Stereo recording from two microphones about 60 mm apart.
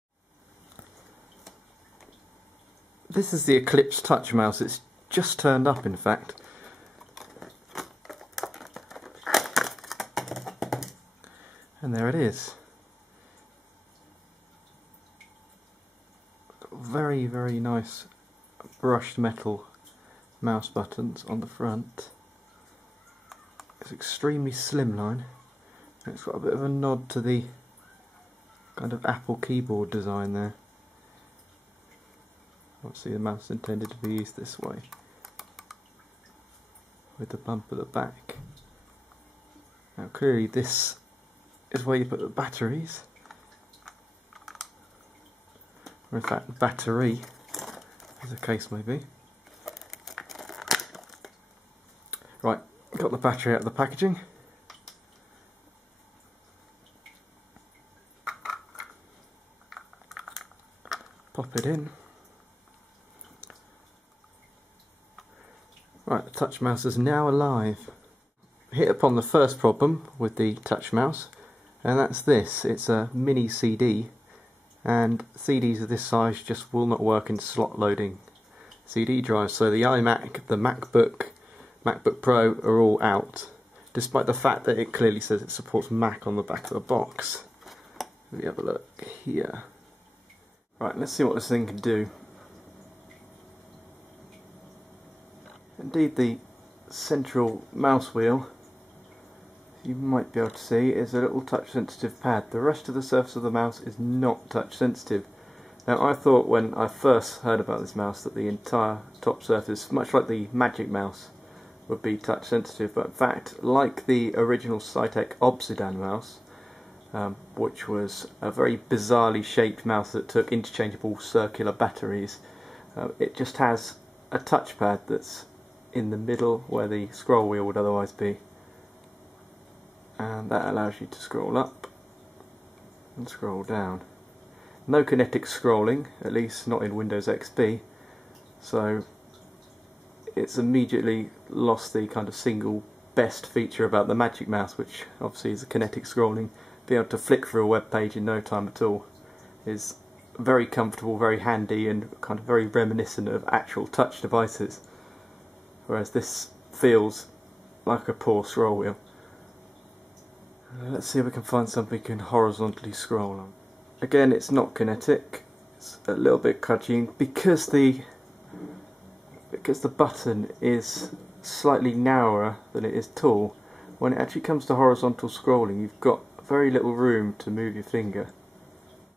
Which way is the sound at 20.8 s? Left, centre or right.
Right.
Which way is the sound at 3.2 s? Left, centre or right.
Centre.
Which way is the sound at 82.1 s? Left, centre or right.
Right.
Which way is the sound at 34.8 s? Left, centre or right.
Centre.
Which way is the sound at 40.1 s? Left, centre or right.
Right.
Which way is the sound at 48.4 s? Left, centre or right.
Right.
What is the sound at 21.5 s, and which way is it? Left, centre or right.
Speech, centre.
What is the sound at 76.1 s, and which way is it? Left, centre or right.
Speech, centre.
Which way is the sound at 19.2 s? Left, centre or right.
Centre.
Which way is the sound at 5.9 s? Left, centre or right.
Centre.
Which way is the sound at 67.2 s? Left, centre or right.
Centre.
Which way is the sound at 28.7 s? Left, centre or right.
Right.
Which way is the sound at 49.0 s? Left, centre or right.
Centre.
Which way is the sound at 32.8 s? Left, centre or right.
Right.